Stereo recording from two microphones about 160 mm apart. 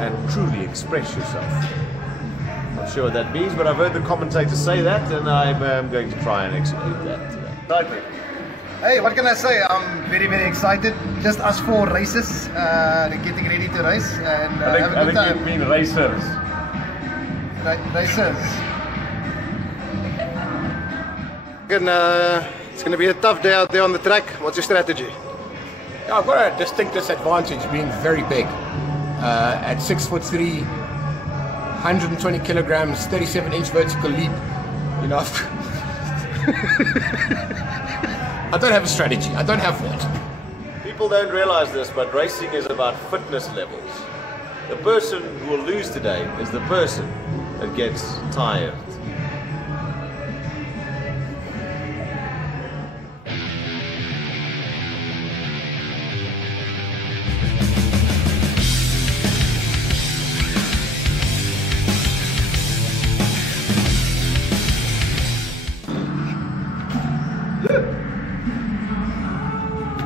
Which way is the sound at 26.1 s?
Centre (ahead or behind).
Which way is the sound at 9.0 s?
20° right (ahead or behind).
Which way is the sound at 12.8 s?
25° right (ahead or behind).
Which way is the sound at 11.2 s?
20° right (ahead or behind).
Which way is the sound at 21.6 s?
10° left (ahead or behind).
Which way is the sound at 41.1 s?
10° left (ahead or behind).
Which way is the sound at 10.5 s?
5° left (ahead or behind).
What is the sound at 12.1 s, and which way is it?
Speech, 5° left (ahead or behind).